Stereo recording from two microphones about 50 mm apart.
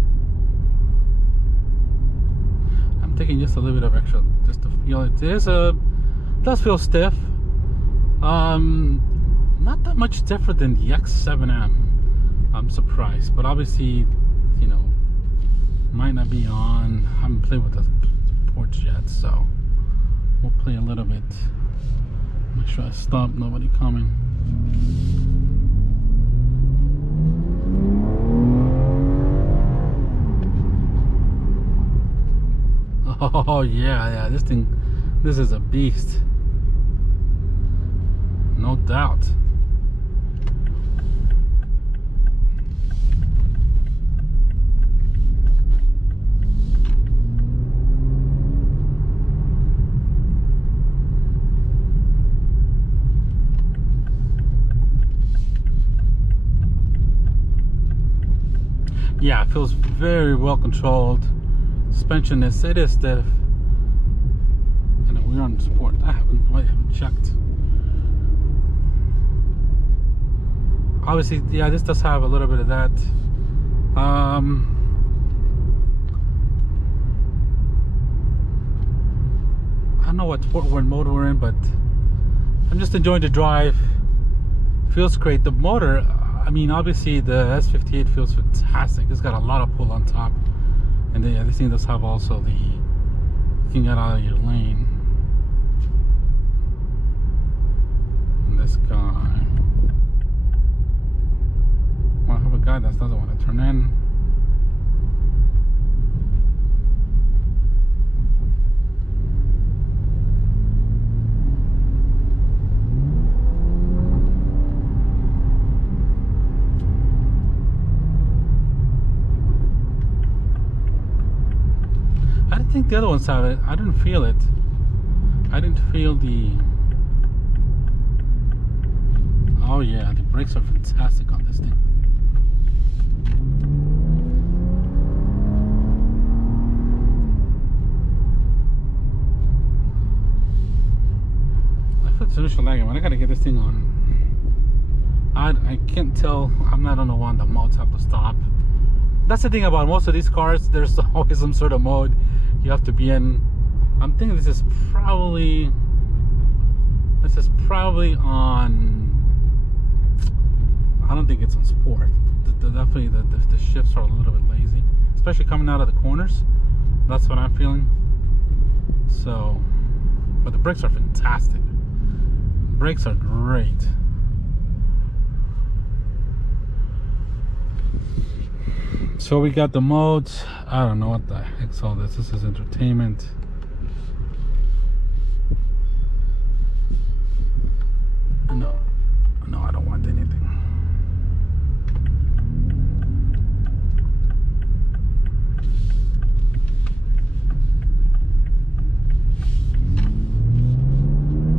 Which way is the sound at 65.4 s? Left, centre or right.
Left.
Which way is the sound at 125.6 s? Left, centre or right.
Left.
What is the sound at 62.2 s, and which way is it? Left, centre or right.
Speech, left.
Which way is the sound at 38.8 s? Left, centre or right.
Left.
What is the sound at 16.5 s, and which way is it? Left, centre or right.
Music, left.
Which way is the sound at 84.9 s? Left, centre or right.
Left.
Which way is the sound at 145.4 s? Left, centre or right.
Left.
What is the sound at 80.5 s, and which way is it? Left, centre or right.
Speech, left.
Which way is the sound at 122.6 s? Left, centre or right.
Left.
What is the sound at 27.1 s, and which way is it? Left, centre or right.
Vehicle, centre.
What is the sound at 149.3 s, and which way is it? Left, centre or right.
Speech, left.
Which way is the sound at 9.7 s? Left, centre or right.
Left.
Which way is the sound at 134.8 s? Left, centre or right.
Centre.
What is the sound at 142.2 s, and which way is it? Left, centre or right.
Vehicle, left.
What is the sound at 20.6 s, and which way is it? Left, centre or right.
Speech, left.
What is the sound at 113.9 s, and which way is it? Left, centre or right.
Vehicle, centre.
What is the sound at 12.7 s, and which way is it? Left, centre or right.
Speech, left.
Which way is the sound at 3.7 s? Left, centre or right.
Left.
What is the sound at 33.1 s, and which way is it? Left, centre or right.
A man's voice, left.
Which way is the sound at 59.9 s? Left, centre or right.
Left.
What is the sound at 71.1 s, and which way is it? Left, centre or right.
Speech, left.